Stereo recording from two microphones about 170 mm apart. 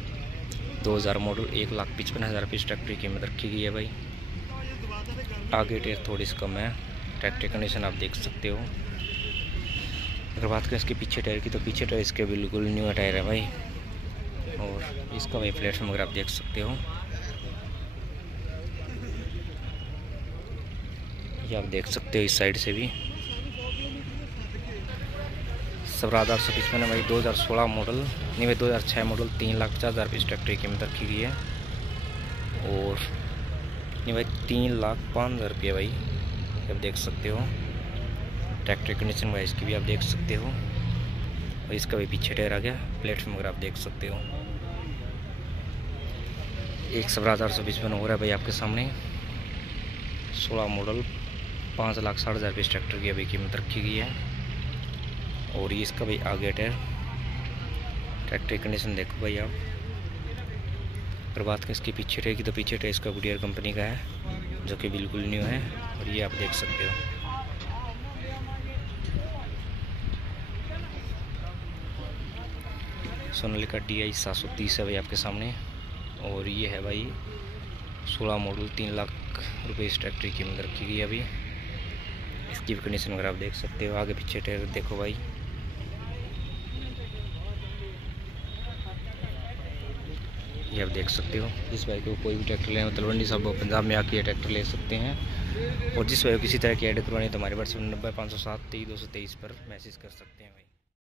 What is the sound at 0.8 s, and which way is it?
Speech, 5° left (ahead or behind).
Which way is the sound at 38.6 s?
Centre (ahead or behind).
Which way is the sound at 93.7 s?
10° left (ahead or behind).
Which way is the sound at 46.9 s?
15° left (ahead or behind).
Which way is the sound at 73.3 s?
15° left (ahead or behind).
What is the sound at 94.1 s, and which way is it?
Speech, 30° left (ahead or behind).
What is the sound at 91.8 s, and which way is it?
Speech, 40° left (ahead or behind).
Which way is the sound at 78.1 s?
15° left (ahead or behind).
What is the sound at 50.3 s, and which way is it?
Speech, 30° left (ahead or behind).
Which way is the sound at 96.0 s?
10° left (ahead or behind).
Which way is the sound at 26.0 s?
5° left (ahead or behind).